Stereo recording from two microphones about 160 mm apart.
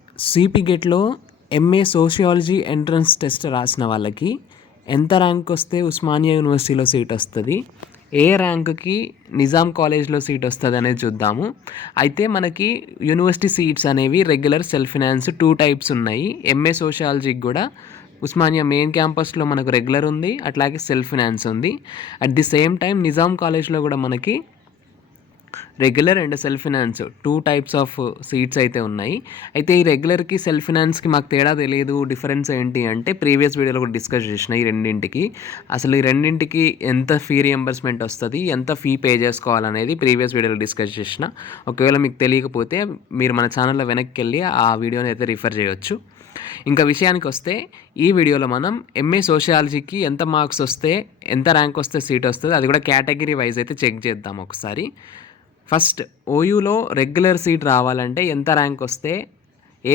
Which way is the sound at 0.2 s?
35° left (ahead or behind).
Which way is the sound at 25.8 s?
25° left (ahead or behind).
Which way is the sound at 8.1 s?
10° left (ahead or behind).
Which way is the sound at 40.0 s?
25° left (ahead or behind).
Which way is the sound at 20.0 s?
25° left (ahead or behind).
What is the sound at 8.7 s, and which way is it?
Speech, 25° left (ahead or behind).